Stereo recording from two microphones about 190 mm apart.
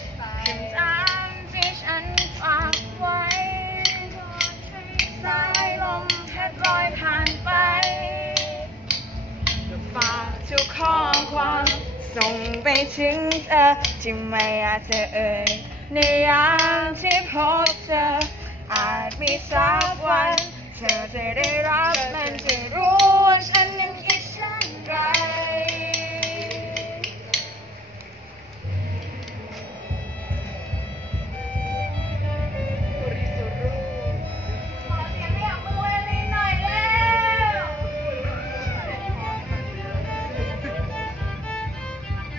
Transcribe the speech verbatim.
ถึงทางที่ฉันฝากไว้สายลมพัดลอยผ่านไปฝากทุกข้อความส่งไปถึงเธอที่ไม่อาจจะเอ่ยในยามที่พบเจออาจมีสักวันเธอจะได้รับมันจะรู้ว่าฉันยังคิดเช่นไร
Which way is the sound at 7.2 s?
10° right (ahead or behind).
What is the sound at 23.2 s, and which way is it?
Female singing, 15° right (ahead or behind).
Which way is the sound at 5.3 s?
15° right (ahead or behind).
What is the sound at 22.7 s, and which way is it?
Clapping, 15° right (ahead or behind).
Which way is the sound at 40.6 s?
5° left (ahead or behind).